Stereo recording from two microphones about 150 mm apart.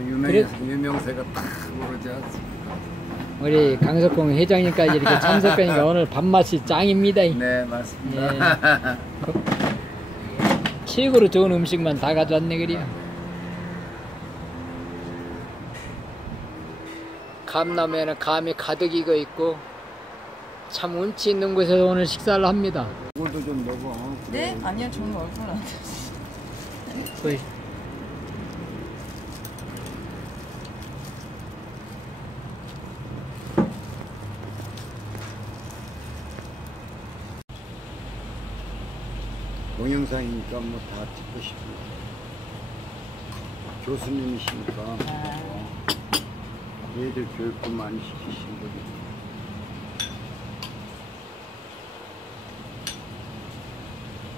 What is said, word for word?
유명, 유명세가 딱 오르지 않습니까? 우리 강석공 회장님까지 이렇게 참석하니까 오늘 밥맛이 짱입니다. 네, 맞습니다. 예. 최고로 좋은 음식만 다 가져왔네, 그래요. 감남에는 감이 가득 익어 있고 참 운치 있는 곳에서 오늘 식사를 합니다. 이것도 좀 넣어. 네? 아니요, 저는 얼굴 안 돼. 동영상이니까 뭐 다 찍고 싶고 교수님이시니까 아. 애들 교육도 많이 시키신 거죠.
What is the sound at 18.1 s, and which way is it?
Speech, centre (ahead or behind).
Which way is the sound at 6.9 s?
Centre (ahead or behind).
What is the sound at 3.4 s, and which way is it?
Speech, 5° left (ahead or behind).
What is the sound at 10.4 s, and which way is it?
Speech, 10° left (ahead or behind).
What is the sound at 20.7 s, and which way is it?
Speech, centre (ahead or behind).